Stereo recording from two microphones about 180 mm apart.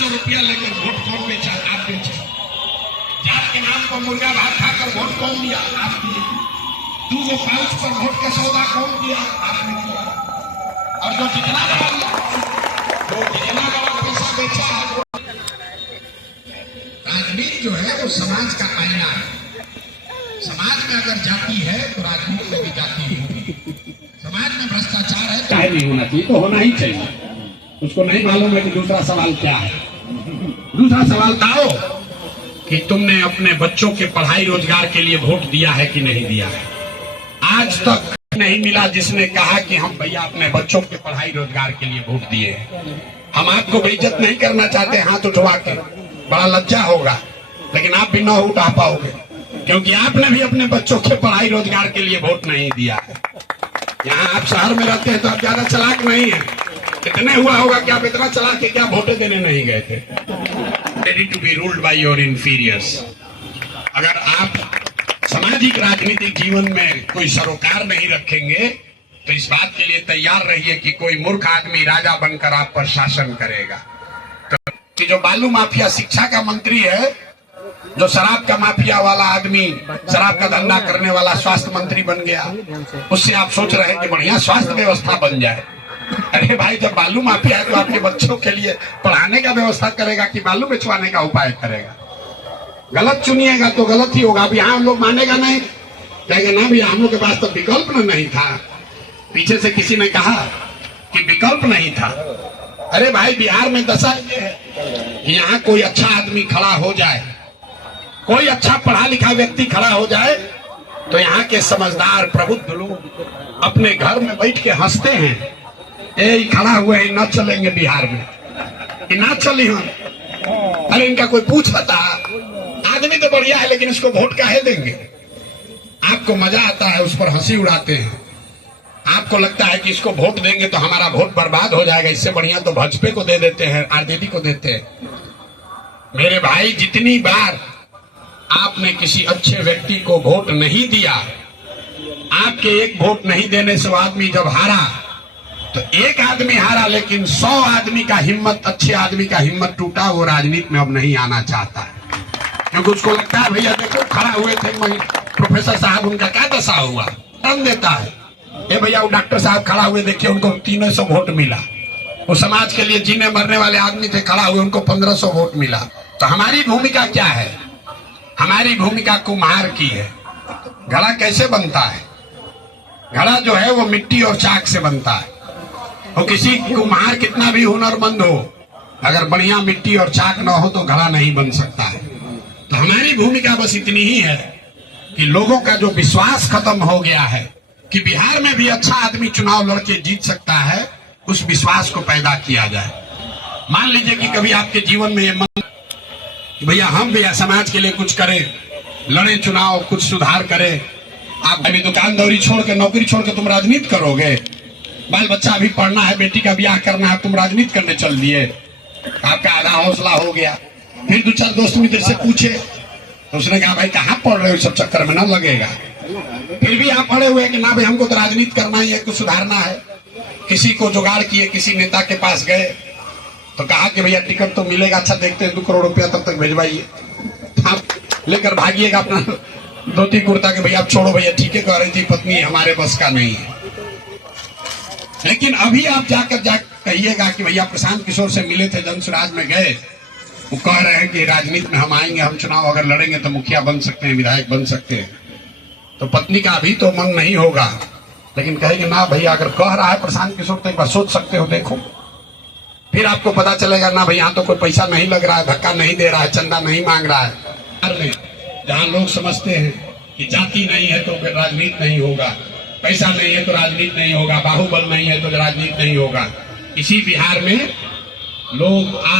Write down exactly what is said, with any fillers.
रुपया लेकर वोट कौन बेचा? आप बेचे। जात के नाम पर मुर्गा भात खाकर वोट कौन दिया? आप दिए। दो गो पाउच पर वोट का सौदा कौन दिया? आपने किया। और जो जितना बड़ा जो जितना बड़ा पैसा बेचा है, राजनीति जो है वो समाज का आईना है। समाज में अगर जाति है तो राजनीति में भी जाति होगी। समाज में भ्रष्टाचार है चाहे नहीं होना चाहिए तो होना ही चाहिए। उसको नहीं मालूम है कि दूसरा सवाल क्या है। दूसरा सवाल बताओ कि तुमने अपने बच्चों के पढ़ाई रोजगार के लिए वोट दिया है कि नहीं दिया है? आज तक नहीं मिला जिसने कहा कि हम भैया अपने बच्चों के पढ़ाई रोजगार के लिए वोट दिए हैं। हम आपको बेइज्जत नहीं करना चाहते हाथ उठवा के, बड़ा लज्जा होगा, लेकिन आप भी न उठा पाओगे क्योंकि आपने भी अपने बच्चों के पढ़ाई रोजगार के लिए वोट नहीं दिया है। यहाँ आप शहर में रहते हैं तो आप ज्यादा चालाक नहीं है। कितने हुआ होगा कि आप इतना चला के क्या वोटे देने नहीं गए थे? Ready to be ruled by your इंफीरियर्स। अगर आप सामाजिक राजनीतिक जीवन में कोई सरोकार नहीं रखेंगे तो इस बात के लिए तैयार रहिए कि कोई मूर्ख आदमी राजा बनकर आप पर शासन करेगा। तो जो बालू माफिया शिक्षा का मंत्री है, जो शराब का माफिया वाला आदमी, शराब का धंधा करने वाला स्वास्थ्य मंत्री बन गया, उससे आप सोच रहे हैं कि बढ़िया स्वास्थ्य व्यवस्था बन जाए। अरे भाई, जब बालू माफिया है तो आपके बच्चों के लिए पढ़ाने का व्यवस्था करेगा कि बालू बेचवाने का उपाय करेगा? गलत चुनिएगा तो गलत ही होगा। अब यहाँ हम लोग मानेगा नहीं, कहेंगे ना भैया हम लोग के पास तो विकल्प नहीं था। पीछे से किसी ने कहा कि विकल्प नहीं था। अरे भाई, बिहार में दशा ये है कि यहाँ कोई अच्छा आदमी खड़ा हो जाए, कोई अच्छा पढ़ा लिखा व्यक्ति खड़ा हो जाए तो यहाँ के समझदार प्रबुद्ध लोग अपने घर में बैठ के हंसते हैं, ए खड़ा हुए हैं, न चलेंगे बिहार में, ना चली हम। अरे इनका कोई पूछता, आदमी तो बढ़िया है लेकिन इसको वोट काहे देंगे? आपको मजा आता है, उस पर हंसी उड़ाते हैं। आपको लगता है कि इसको वोट देंगे तो हमारा वोट बर्बाद हो जाएगा, इससे बढ़िया तो भाजपा को दे देते हैं, आरजेडी को देते हैं। मेरे भाई, जितनी बार आपने किसी अच्छे व्यक्ति को वोट नहीं दिया, आपके एक वोट नहीं देने से वो आदमी जब हारा तो एक आदमी हारा, लेकिन सौ आदमी का हिम्मत, अच्छे आदमी का हिम्मत टूटा। वो राजनीति में अब नहीं आना चाहता है क्योंकि उसको लगता है भैया देखो खड़ा हुए थे प्रोफेसर साहब, उनका क्या दशा हुआ, टन देता है। ए भैया वो डॉक्टर साहब खड़ा हुए, देखिए उनको तीनों सौ वोट मिला। वो समाज के लिए जीने मरने वाले आदमी थे, खड़ा हुए, उनको पंद्रह सौ वोट मिला। तो हमारी भूमिका क्या है? हमारी भूमिका कुम्हार की है। घड़ा कैसे बनता है? घड़ा जो है वो मिट्टी और चाक से बनता है। और किसी कुम्हार कितना भी हुनरमंद हो, अगर बढ़िया मिट्टी और चाक ना हो तो घड़ा नहीं बन सकता है। तो हमारी भूमिका बस इतनी ही है कि लोगों का जो विश्वास खत्म हो गया है कि बिहार में भी अच्छा आदमी चुनाव लड़के जीत सकता है, उस विश्वास को पैदा किया जाए। मान लीजिए कि कभी आपके जीवन में ये मन भैया हम भी समाज के लिए कुछ करें, लड़े चुनाव, कुछ सुधार करें। आप अभी दुकानदारी छोड़ के, नौकरी छोड़ के तुम राजनीति करोगे? बाल बच्चा अभी पढ़ना है, बेटी का ब्याह करना है, तुम राजनीति करने चल दिए? आपका आधा हौसला हो गया। फिर दो चार दोस्त मित्र से पूछे तो उसने कहा भाई कहाँ पढ़ रहे हो, सब चक्कर में ना लगेगा। फिर भी आप पढ़े हुए कि ना भाई हमको तो राजनीति करना ही है, कुछ सुधारना है। किसी को जुगाड़ किए, किसी नेता के पास गए तो कहा कि भैया टिकट तो मिलेगा, अच्छा देखते हैं दो करोड़ रुपया तब तक भेजवाइए। आप लेकर भागिएगा अपना धोती कुर्ता के, भैया आप छोड़ो भैया, ठीक है कह रही थी पत्नी, हमारे बस का नहीं है। लेकिन अभी आप जाकर जा कहिएगा कि भैया प्रशांत किशोर से मिले थे, जनसुराज में गए, वो कह रहे हैं कि राजनीति में हम आएंगे, हम चुनाव अगर लड़ेंगे तो मुखिया बन सकते हैं, विधायक बन सकते हैं। तो पत्नी का अभी तो मन नहीं होगा, लेकिन कहेगी ना भैया अगर कह रहा है प्रशांत किशोर तो एक बार सोच सकते हो, देखो। फिर आपको पता चलेगा ना भैया यहाँ तो कोई पैसा नहीं लग रहा है, धक्का नहीं दे रहा है, चंदा नहीं मांग रहा है। जहाँ लोग समझते हैं कि जाति नहीं है तो फिर राजनीति नहीं होगा, पैसा नहीं है तो राजनीति नहीं होगा, बाहुबल नहीं है तो राजनीति नहीं होगा, इसी बिहार में लोग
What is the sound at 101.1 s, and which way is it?
A man's voice, 10° right (ahead or behind).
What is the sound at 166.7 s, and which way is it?
Music, 5° right (ahead or behind).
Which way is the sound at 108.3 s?
40° right (ahead or behind).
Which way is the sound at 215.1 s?
25° right (ahead or behind).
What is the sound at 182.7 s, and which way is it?
A man's voice, 55° right (ahead or behind).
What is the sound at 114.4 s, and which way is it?
Speech, 25° right (ahead or behind).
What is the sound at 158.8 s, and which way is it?
Music, 10° right (ahead or behind).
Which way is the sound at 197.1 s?
15° right (ahead or behind).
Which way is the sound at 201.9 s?
40° right (ahead or behind).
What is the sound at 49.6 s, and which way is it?
Speech, 30° right (ahead or behind).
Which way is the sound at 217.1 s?
20° right (ahead or behind).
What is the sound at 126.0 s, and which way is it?
A man's voice, 55° left (ahead or behind).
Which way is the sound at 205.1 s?
40° right (ahead or behind).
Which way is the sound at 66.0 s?
60° right (ahead or behind).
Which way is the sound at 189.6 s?
15° left (ahead or behind).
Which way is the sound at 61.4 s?
60° right (ahead or behind).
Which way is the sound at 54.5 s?
15° left (ahead or behind).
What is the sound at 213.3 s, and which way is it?
Speech, 50° right (ahead or behind).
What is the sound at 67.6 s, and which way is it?
A man's voice, 65° right (ahead or behind).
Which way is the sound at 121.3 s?
20° left (ahead or behind).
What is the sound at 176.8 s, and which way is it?
A man's voice, centre (ahead or behind).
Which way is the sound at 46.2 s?
25° right (ahead or behind).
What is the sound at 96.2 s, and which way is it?
Speech, 30° left (ahead or behind).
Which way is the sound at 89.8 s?
Centre (ahead or behind).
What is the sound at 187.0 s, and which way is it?
A man's voice, 30° right (ahead or behind).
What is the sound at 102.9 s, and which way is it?
A man's voice, 25° right (ahead or behind).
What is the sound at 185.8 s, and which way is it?
Speech, 35° left (ahead or behind).